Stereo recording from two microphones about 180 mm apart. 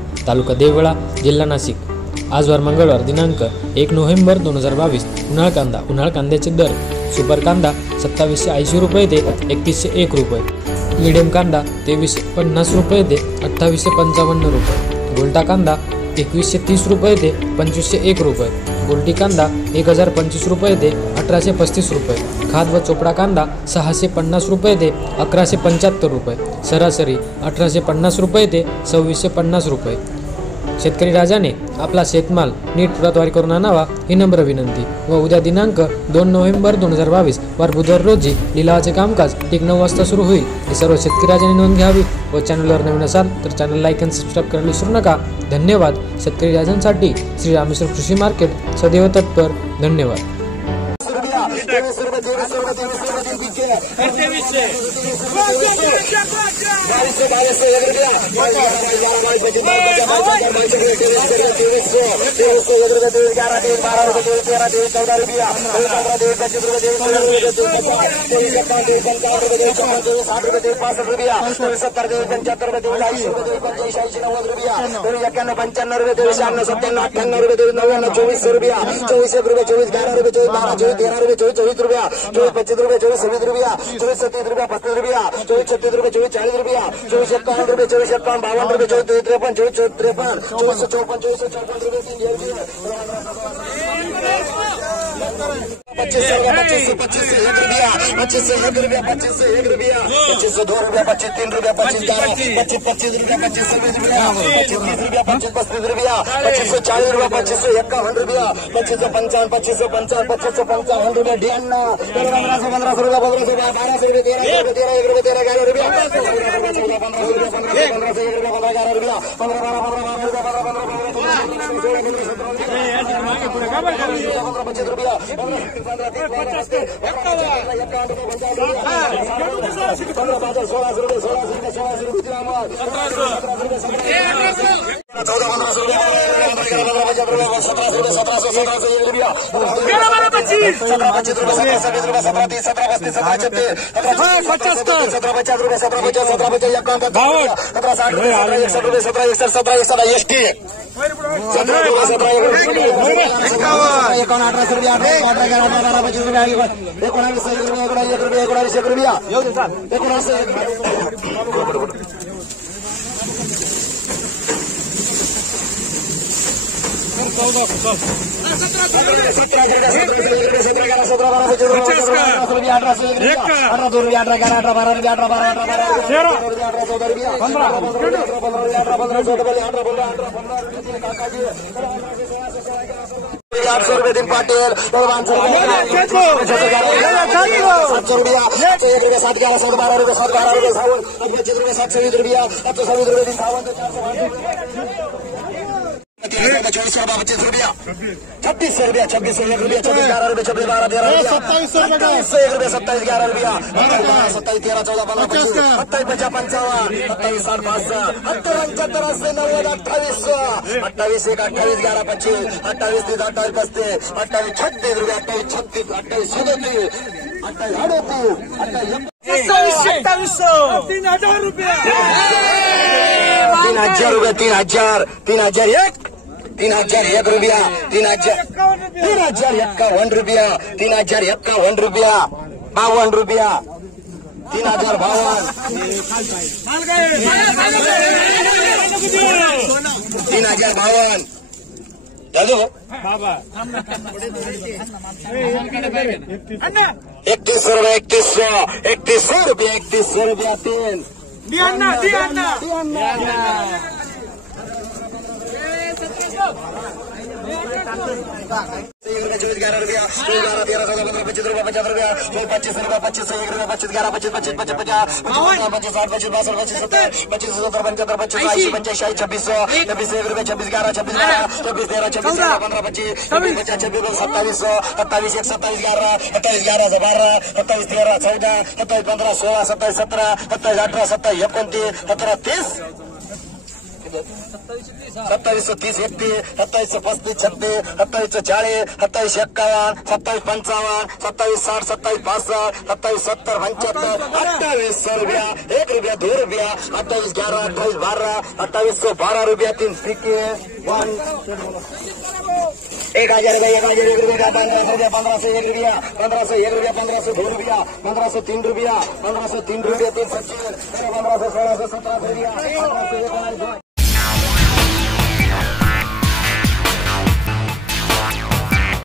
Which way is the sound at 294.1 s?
35° left (ahead or behind).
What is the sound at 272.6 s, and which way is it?
Chopping, 60° left (ahead or behind).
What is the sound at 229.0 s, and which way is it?
Speech, 40° left (ahead or behind).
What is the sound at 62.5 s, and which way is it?
Speech, 35° left (ahead or behind).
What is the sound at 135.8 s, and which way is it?
A man's voice, 40° left (ahead or behind).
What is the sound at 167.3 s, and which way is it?
Speech, 35° right (ahead or behind).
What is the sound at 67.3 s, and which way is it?
Speech, 40° left (ahead or behind).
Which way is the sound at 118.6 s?
30° left (ahead or behind).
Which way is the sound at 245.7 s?
65° left (ahead or behind).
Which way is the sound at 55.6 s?
40° left (ahead or behind).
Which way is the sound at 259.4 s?
75° right (ahead or behind).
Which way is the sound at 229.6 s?
60° left (ahead or behind).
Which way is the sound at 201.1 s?
50° right (ahead or behind).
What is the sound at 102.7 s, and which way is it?
Speech, 45° right (ahead or behind).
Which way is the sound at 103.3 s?
65° right (ahead or behind).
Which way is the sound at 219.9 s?
20° left (ahead or behind).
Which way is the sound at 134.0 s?
65° right (ahead or behind).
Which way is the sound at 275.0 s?
10° right (ahead or behind).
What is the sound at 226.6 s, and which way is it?
Speech, 65° left (ahead or behind).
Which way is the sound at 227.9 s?
60° left (ahead or behind).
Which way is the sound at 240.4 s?
65° right (ahead or behind).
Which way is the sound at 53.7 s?
45° right (ahead or behind).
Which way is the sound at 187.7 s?
20° right (ahead or behind).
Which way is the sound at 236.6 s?
65° right (ahead or behind).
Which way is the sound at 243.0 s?
60° left (ahead or behind).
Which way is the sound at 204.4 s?
25° right (ahead or behind).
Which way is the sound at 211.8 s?
25° right (ahead or behind).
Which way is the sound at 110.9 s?
35° right (ahead or behind).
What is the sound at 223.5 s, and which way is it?
Speech, 15° left (ahead or behind).